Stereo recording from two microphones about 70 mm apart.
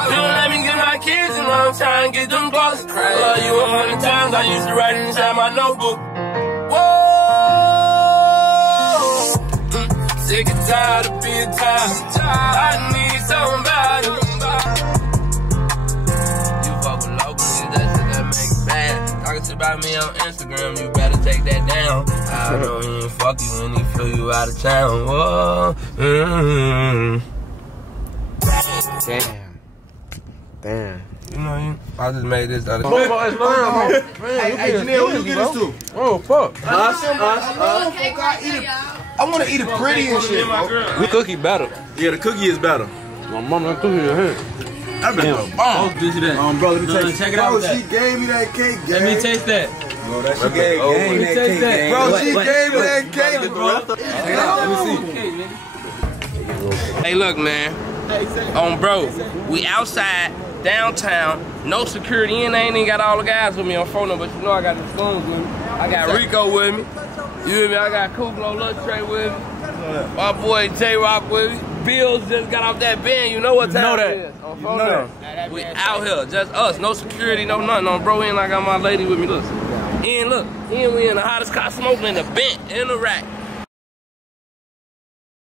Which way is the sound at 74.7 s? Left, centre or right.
Left.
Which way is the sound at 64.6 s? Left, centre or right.
Left.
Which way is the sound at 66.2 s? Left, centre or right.
Left.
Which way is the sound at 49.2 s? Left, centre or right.
Centre.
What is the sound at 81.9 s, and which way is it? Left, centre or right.
Speech, centre.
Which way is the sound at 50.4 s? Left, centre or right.
Left.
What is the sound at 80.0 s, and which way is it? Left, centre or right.
Speech, right.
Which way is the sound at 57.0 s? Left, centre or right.
Centre.